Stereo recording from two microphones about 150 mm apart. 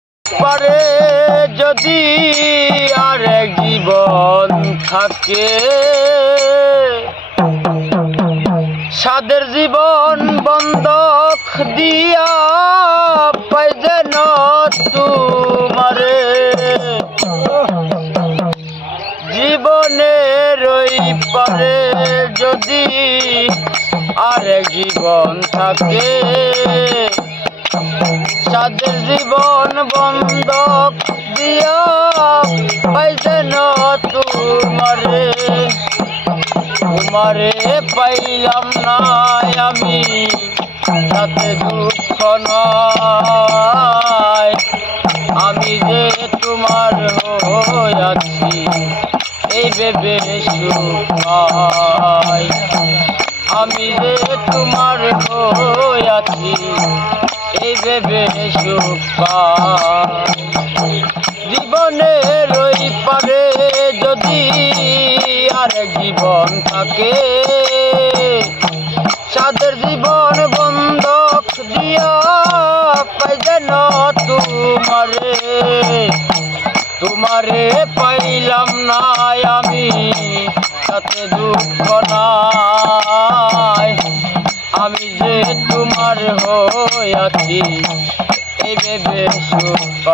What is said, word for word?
পারে যদি আর এক জীবন থাকে, সাদের জীবন বন্ধক দিয়া পাই যেন তোমারে। জীবনের ওই পারে যদি আর এক জীবন থাকে, সাদের জীবন বন্ধক দিয়া পাই যেন তোমারে। তোমারে পাইলাম না আমি তাতে দুঃখ নয়, আমি যে তোমার হইয়াছি এই ভেবে সুখ পাই। আমি যে তোমার হইয়াছি এই ভেবে সুখ পাই। জীবনের ওই পারে যদি আর জীবন থাকে, সাদের জীবন বন্ধক দিয়া পাই যেন তোমারে। তোমারে পাইলাম না আমি তাতে দুঃখ নাই, আমি যে তোমার হইয়াছি এই ভেবে সুখ।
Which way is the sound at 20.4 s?
25° right (ahead or behind).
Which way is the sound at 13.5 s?
Centre (ahead or behind).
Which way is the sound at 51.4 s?
15° right (ahead or behind).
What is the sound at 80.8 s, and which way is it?
Music, 15° right (ahead or behind).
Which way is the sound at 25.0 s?
20° right (ahead or behind).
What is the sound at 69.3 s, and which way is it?
Music, 20° right (ahead or behind).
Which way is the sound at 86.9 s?
40° right (ahead or behind).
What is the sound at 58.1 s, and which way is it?
Music, 25° right (ahead or behind).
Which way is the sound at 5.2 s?
40° right (ahead or behind).